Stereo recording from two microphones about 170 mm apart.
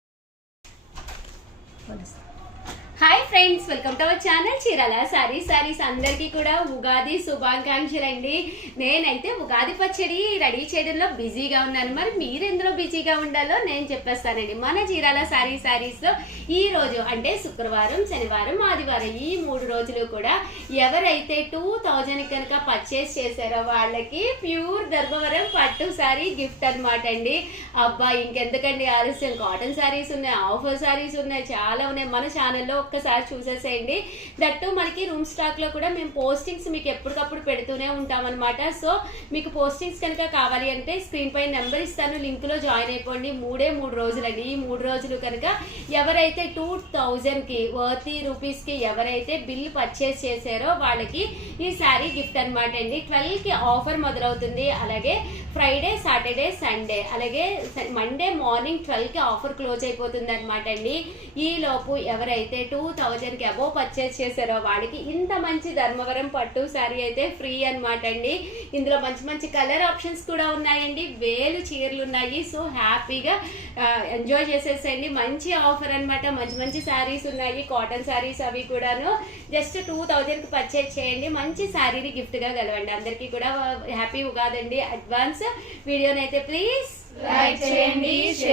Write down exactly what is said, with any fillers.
Hi friends, welcome to our channel Chirala saris saris అందరికీ కూడా ఉగాది శుభాకాంక్షలు అండి. నేనైతే ఉగాది పచ్చడి రెడీ చేయడంలో బిజీగా ఉన్నాను. మరి మీరు ఎందులో బిజీగా ఉండాలో నేను చెప్పేస్తానండి. మన చీరాల సారీస్ సారీస్లో ఈ రోజు అంటే శుక్రవారం, శనివారం, ఆదివారం ఈ మూడు రోజులు కూడా ఎవరైతే టూ థౌజండ్ కనుక పర్చేస్ చేశారో వాళ్ళకి ప్యూర్ ధర్మవరం పట్టు సారీ గిఫ్ట్ అనమాట అండి. అబ్బా ఇంకెందుకండి ఆలస్యం, కాటన్ సారీస్ ఉన్నాయి, ఆఫర్ సారీస్ ఉన్నాయి, చాలా ఉన్నాయి. మన ఛానల్లో ఒక్కసారి చూసేసేయండి. దట్టు మనకి రూమ్ స్టాక్ లో కూడా మేము పోస్టింగ్స్ మీకు ఎప్పటికప్పుడు పెడుతూనే ఉంటాం అనమాట. సో మీకు పోస్టింగ్స్ కనుక కావాలి అంటే స్క్రీన్ పై నెంబర్ ఇస్తాను, లింక్ లో జాయిన్ అయిపోండి. మూడే మూడు రోజులండి. ఈ మూడు రోజులు కనుక ఎవరైతే టూ థౌజండ్ కి వర్తీ రూపీస్ కి ఎవరైతే బిల్ పర్చేస్ చేశారో వాళ్ళకి ఈ శారీ గిఫ్ట్ అనమాట అండి. ట్వెల్వ్ కి ఆఫర్ మొదలవుతుంది. అలాగే ఫ్రైడే, సాటర్డే, సండే, అలాగే మండే మార్నింగ్ ట్వెల్వ్ కి ఆఫర్ క్లోజ్ అయిపోతుంది అనమాట అండి. ఈ లోపు ఎవరైతే టూ థౌజండ్ కి అబోవ్ పర్చేస్ చేశారో వాళ్ళకి ఇంత మంచి ధర్మవరం పట్టు శారీ అయితే ఫ్రీ అనమాట అండి. ఇందులో మంచి మంచి కలర్ ఆప్షన్స్ కూడా ఉన్నాయండి. వేలు చీరలు ఉన్నాయి. సో హ్యాపీగా ఎంజాయ్ చేసేసేయండి. మంచి ఆఫర్ అనమాట. మంచి మంచి శారీస్ ఉన్నాయి, కాటన్ శారీస్ అవి కూడాను. జస్ట్ టూ థౌజండ్ కి పర్చేస్ చేయండి, మంచి శారీని గిఫ్ట్ గా గెలవండి. అందరికీ కూడా హ్యాపీ ఉగాది అండి. అడ్వాన్స్ వీడియోనైతే ప్లీజ్ లైక్ చేయండి.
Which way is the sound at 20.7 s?
40° left (ahead or behind).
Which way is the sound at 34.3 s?
40° left (ahead or behind).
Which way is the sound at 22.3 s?
40° left (ahead or behind).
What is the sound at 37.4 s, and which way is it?
A woman's voice, 40° left (ahead or behind).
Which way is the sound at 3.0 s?
60° left (ahead or behind).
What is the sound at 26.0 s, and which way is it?
A woman's voice, 45° left (ahead or behind).